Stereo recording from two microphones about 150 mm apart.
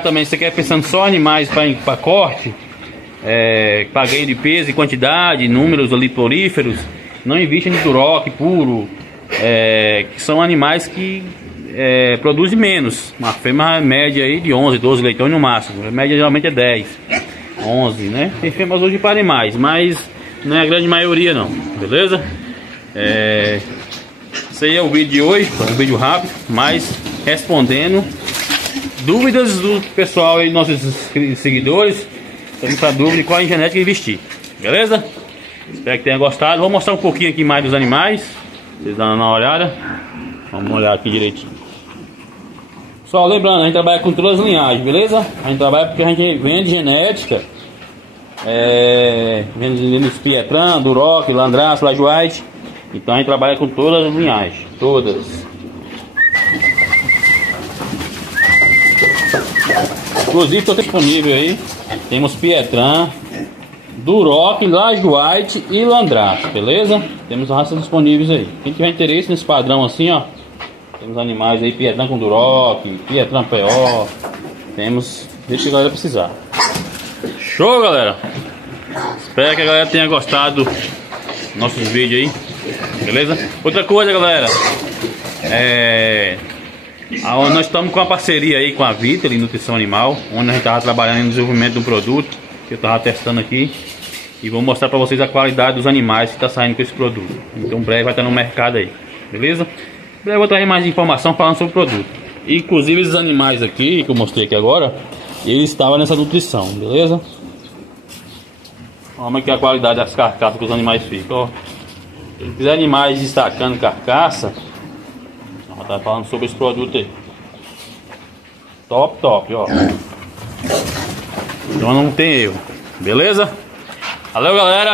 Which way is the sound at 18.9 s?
5° left (ahead or behind).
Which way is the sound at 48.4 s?
35° right (ahead or behind).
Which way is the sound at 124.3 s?
5° left (ahead or behind).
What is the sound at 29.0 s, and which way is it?
Speech, centre (ahead or behind).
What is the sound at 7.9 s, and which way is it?
A man's voice, 10° left (ahead or behind).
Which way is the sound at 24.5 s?
5° left (ahead or behind).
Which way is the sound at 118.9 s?
15° right (ahead or behind).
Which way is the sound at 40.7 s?
30° right (ahead or behind).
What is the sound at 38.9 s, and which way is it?
Speech, 10° right (ahead or behind).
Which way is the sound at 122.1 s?
90° left.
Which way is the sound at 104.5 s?
25° right (ahead or behind).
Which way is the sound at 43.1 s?
40° right (ahead or behind).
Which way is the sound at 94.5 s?
10° left (ahead or behind).